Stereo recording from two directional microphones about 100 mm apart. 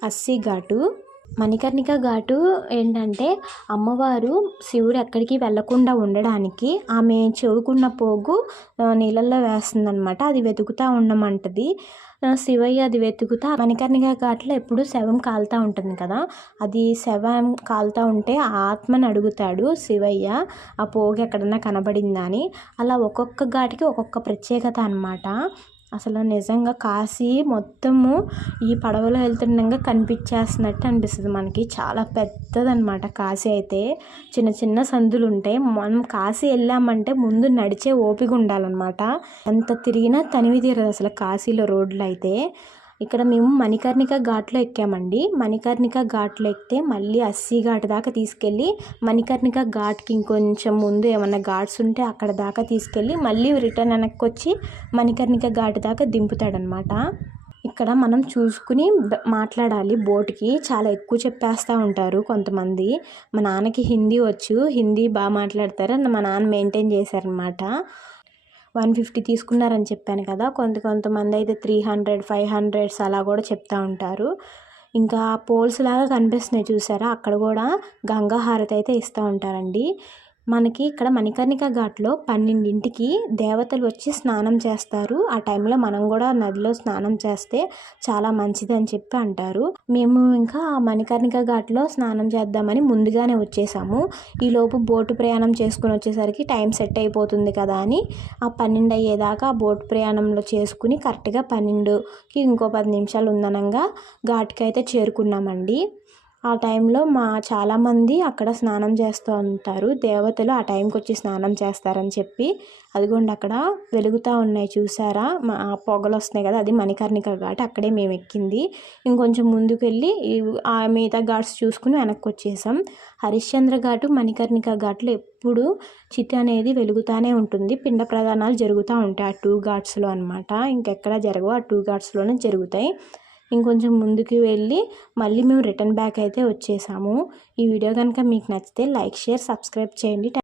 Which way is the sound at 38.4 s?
40° right (ahead or behind).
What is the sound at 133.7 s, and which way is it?
Speech, 25° right (ahead or behind).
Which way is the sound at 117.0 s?
50° right (ahead or behind).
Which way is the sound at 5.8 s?
20° right (ahead or behind).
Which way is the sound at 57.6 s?
40° right (ahead or behind).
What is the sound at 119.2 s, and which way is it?
Speech, 30° right (ahead or behind).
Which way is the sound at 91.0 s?
30° right (ahead or behind).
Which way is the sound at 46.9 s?
25° right (ahead or behind).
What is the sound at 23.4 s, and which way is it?
Speech, 15° right (ahead or behind).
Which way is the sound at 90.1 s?
20° right (ahead or behind).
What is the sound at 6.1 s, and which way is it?
Speech, 35° right (ahead or behind).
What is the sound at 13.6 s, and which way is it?
A woman's voice, 50° right (ahead or behind).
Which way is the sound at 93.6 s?
35° right (ahead or behind).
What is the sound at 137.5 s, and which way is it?
Speech, 35° right (ahead or behind).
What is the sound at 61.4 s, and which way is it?
A woman's voice, 45° right (ahead or behind).